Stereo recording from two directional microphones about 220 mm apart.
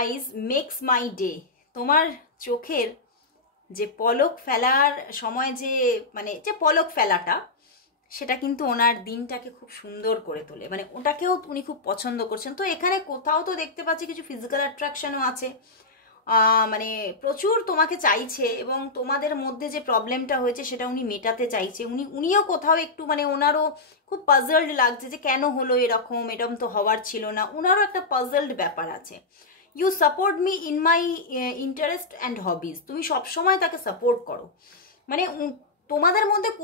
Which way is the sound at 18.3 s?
40° left (ahead or behind).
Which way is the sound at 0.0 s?
40° left (ahead or behind).